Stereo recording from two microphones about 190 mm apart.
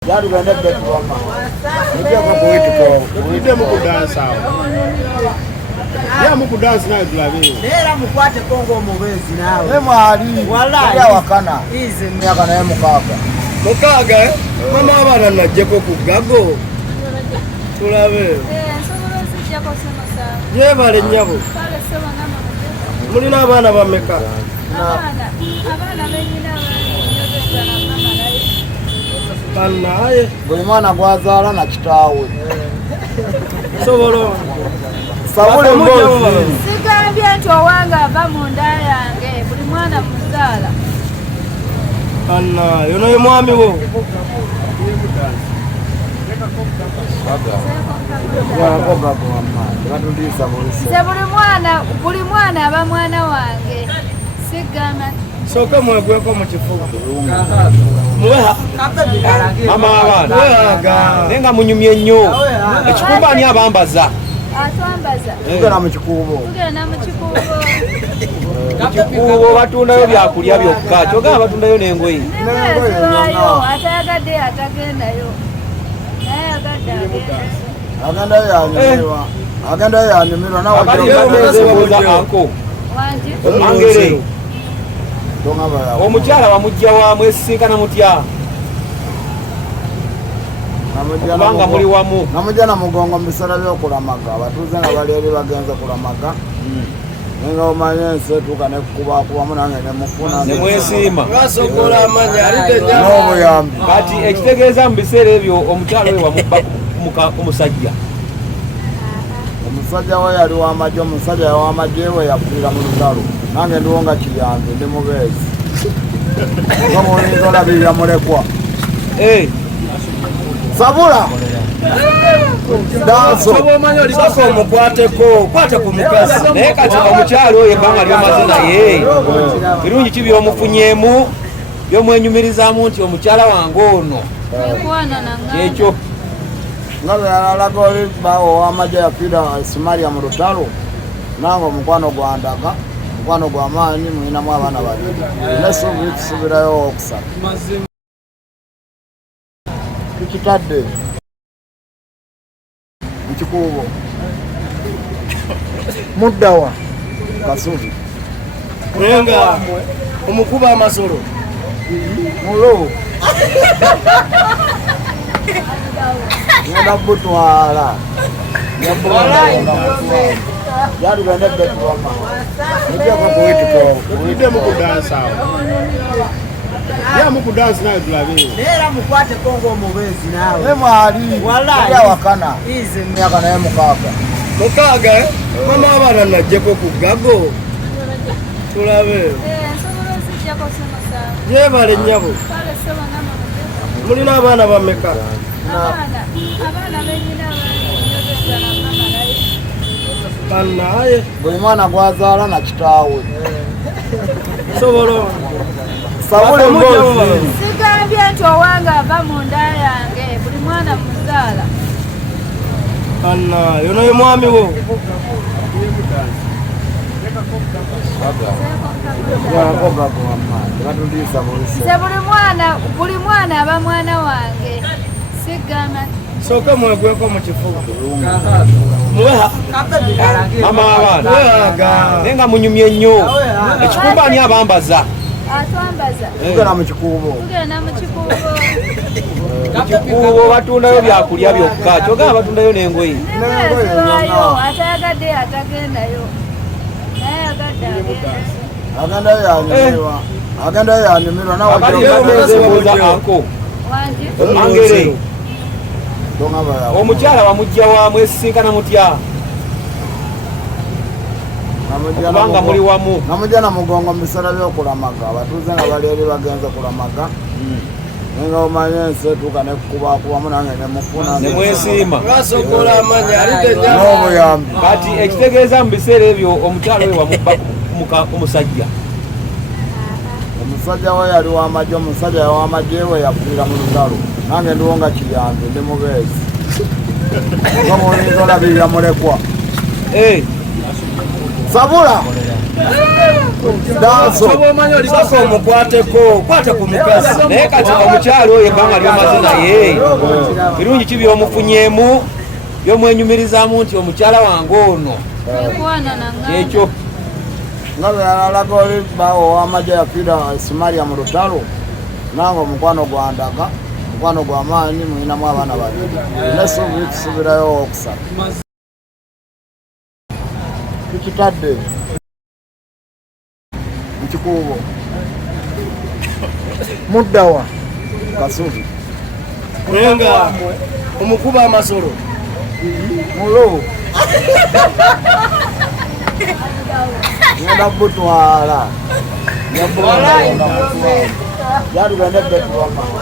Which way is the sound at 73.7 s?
10° left (ahead or behind).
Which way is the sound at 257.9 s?
40° left (ahead or behind).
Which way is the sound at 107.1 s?
45° left (ahead or behind).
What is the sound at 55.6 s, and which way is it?
Speech, 50° right (ahead or behind).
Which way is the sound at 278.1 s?
40° left (ahead or behind).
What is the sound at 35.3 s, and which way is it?
Speech, 15° right (ahead or behind).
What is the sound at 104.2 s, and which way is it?
Speech, 40° left (ahead or behind).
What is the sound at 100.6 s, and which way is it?
Speech, 40° left (ahead or behind).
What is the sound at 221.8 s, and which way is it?
Speech, 10° left (ahead or behind).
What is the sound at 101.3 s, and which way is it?
Speech, 50° right (ahead or behind).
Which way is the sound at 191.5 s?
45° right (ahead or behind).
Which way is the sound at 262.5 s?
40° left (ahead or behind).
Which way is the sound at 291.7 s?
20° right (ahead or behind).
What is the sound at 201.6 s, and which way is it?
Speech, 25° right (ahead or behind).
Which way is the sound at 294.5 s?
60° right (ahead or behind).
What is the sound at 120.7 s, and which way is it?
Speech, 20° right (ahead or behind).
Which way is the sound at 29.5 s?
45° right (ahead or behind).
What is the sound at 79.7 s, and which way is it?
A man's voice, 15° right (ahead or behind).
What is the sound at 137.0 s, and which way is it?
Speech, 15° right (ahead or behind).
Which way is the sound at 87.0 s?
40° left (ahead or behind).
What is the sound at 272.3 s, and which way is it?
A man's voice, 50° right (ahead or behind).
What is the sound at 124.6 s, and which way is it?
Speech, 40° right (ahead or behind).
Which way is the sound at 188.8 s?
55° right (ahead or behind).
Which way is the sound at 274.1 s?
30° right (ahead or behind).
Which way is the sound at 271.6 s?
40° left (ahead or behind).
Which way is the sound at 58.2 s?
40° right (ahead or behind).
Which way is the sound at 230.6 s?
40° left (ahead or behind).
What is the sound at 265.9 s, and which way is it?
Speech, 15° right (ahead or behind).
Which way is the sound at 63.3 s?
45° left (ahead or behind).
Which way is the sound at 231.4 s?
50° right (ahead or behind).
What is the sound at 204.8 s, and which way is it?
Speech, 30° right (ahead or behind).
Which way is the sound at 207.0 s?
30° right (ahead or behind).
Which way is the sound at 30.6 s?
25° right (ahead or behind).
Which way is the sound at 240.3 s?
35° left (ahead or behind).